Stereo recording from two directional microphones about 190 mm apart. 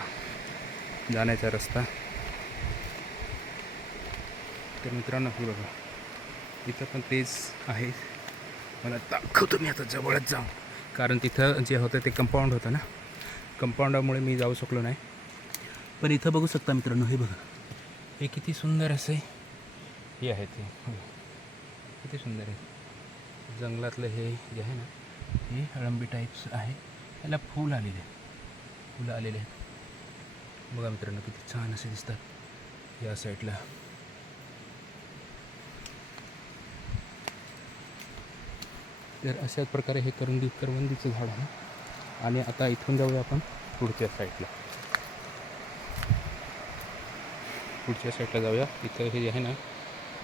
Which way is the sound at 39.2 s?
15° left (ahead or behind).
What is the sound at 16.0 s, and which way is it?
Speech, 10° left (ahead or behind).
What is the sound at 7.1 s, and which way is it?
Speech, centre (ahead or behind).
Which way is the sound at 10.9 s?
25° left (ahead or behind).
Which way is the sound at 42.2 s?
20° left (ahead or behind).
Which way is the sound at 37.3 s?
40° right (ahead or behind).